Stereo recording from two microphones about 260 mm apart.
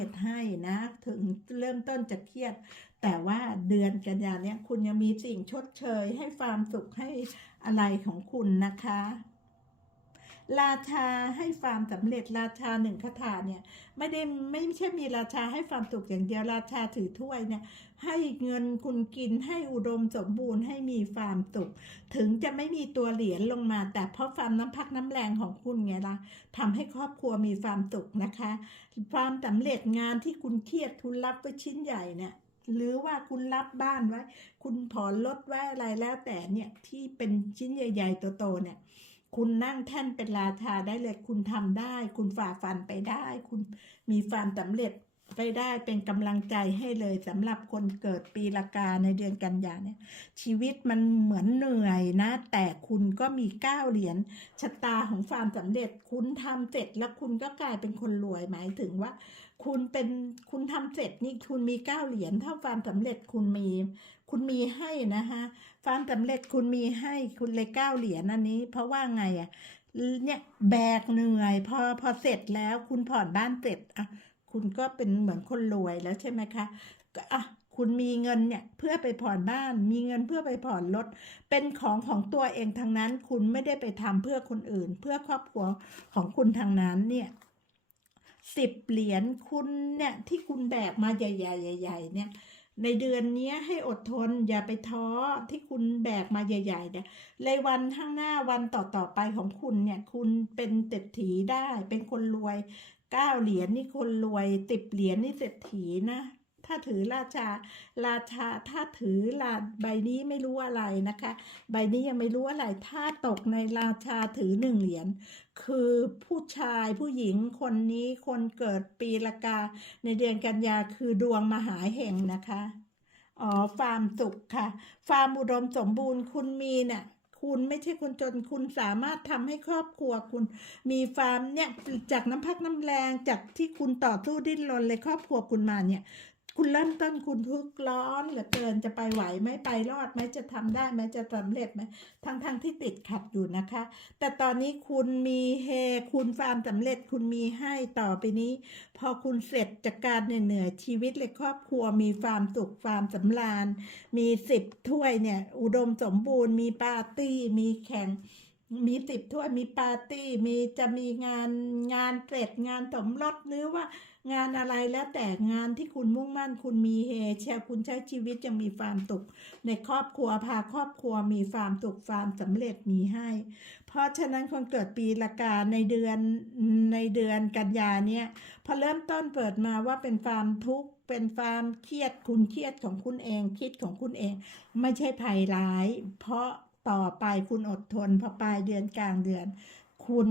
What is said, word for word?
ให้นะถึงเริ่มต้นจะเครียดแต่ว่าเดือนกันยาเนี่ยคุณยังมีสิ่งชดเชยให้ความสุขให้อะไรของคุณนะคะราชาให้ความสำเร็จราชาหนึ่งคาถาเนี่ยไม่ได้ไม่ใช่มีราชาให้ความสุขอย่างเดียวราชาถือถ้วยเนี่ยให้เงินคุณกินให้อุดมสมบูรณ์ให้มีความสุขถึงจะไม่มีตัวเหรียญลงมาแต่เพราะความน้ำพักน้ำแรงของคุณไงล่ะทำให้ครอบครัวมีความสุขนะคะความสำเร็จงานที่คุณเครียดคุณรับไว้ชิ้นใหญ่เนี่ยหรือว่าคุณรับบ้านไว้คุณผ่อนรถไว้อะไรแล้วแต่เนี่ยที่เป็นชิ้นใหญ่ๆโตๆเนี่ยคุณนั่งแท่นเป็นราชาได้เลยคุณทำได้คุณฝ่าฟันไปได้คุณมีความสำเร็จไปได้เป็นกำลังใจให้เลยสำหรับคนเกิดปีละกาในเดือนกันยาเนี่ยชีวิตมันเหมือนเหนื่อยนะแต่คุณก็มีเก้าเหรียญชะตาของความสำเร็จคุณทำเสร็จแล้วคุณก็กลายเป็นคนรวยหมายถึงว่าคุณเป็นคุณทำเสร็จนี่คุณมีเก้าเหรียญถ้าความสำเร็จคุณมีคุณมีให้นะคะความสำเร็จคุณมีให้คุณเลยเก้าเหรียญอันนี้เพราะว่าไงอ่ะเนี่ยแบกเหนื่อยพอพอเสร็จแล้วคุณผ่อนบ้านเสร็จอ่ะคุณก็เป็นเหมือนคนรวยแล้วใช่ไหมคะก็อ่ะคุณมีเงินเนี่ยเพื่อไปผ่อนบ้านมีเงินเพื่อไปผ่อนรถเป็นของของตัวเองทั้งนั้นคุณไม่ได้ไปทำเพื่อคนอื่นเพื่อครอบครัวของคุณทั้งนั้นเนี่ยสิบเหรียญคุณเนี่ยที่คุณแบกมาใหญ่ๆใหญ่ๆเนี่ยในเดือนนี้ให้อดทนอย่าไปท้อที่คุณแบกมาใหญ่ๆเนี่ยในวันข้างหน้าวันต่อๆไปของคุณเนี่ยคุณเป็นเศรษฐีได้เป็นคนรวยเก้าเหรียญนี่คนรวยสิบเหรียญนี่เศรษฐีนะถ้าถือราชาราชาถ้าถือลาใบนี้ไม่รู้อะไรนะคะใบนี้ยังไม่รู้อะไรถ้าตกในราชาถือหนึ่งเหรียญคือผู้ชายผู้หญิงคนนี้คนเกิดปีละกาในเดือนกันยาคือดวงมหาเห็งนะคะอ๋อความสุขค่ะความอุดมสมบูรณ์คุณมีเนี่ยคุณไม่ใช่คนจนคุณสามารถทำให้ครอบครัวคุณมีความเนี่ยจากน้ำพักน้ำแรงจากที่คุณต่อสู้ดิ้นรนเลยครอบครัวคุณมาเนี่ยคุณเริ่มต้นคุณทุกข์ร้อนเหลือเกินจะไปไหวไหมไปรอดไหมจะทำได้ไหมจะสำเร็จไหมทั้งทั้งที่ติดขัดอยู่นะคะแต่ตอนนี้คุณมีเฮคุณความสำเร็จคุณมีให้ต่อไปนี้พอคุณเสร็จจากการเหนื่อยชีวิตเลยครอบครัวมีความสุขความสำราญมีสิบถ้วยเนี่ยอุดมสมบูรณ์มีปาร์ตี้มีแข่งมีสิบถ้วยมีปาร์ตี้มีจะมีงานงานเสร็จงานสมรสหรือว่างานอะไรแล้วแต่งานที่คุณมุ่งมั่นคุณมีเฮเชียร์คุณใช้ชีวิตยังมีความสุขในครอบครัวพาครอบครัวมีความสุขความสำเร็จมีให้เพราะฉะนั้นคนเกิดปีละกาในเดือนในเดือนกันยาเนี่ยพอเริ่มต้นเปิดมาว่าเป็นความทุกข์เป็นความเครียดคุณเครียดของคุณเองคิดของคุณเองไม่ใช่ภัยร้ายเพราะต่อไปคุณอดทนพอปลายเดือนกลางเดือนคุณ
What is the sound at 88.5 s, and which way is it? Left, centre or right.
Speech, left.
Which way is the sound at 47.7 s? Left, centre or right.
Left.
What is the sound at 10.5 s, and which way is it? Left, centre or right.
A woman's voice, left.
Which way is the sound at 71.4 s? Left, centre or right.
Left.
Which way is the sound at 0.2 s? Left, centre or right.
Left.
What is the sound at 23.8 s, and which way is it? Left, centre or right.
A woman's voice, left.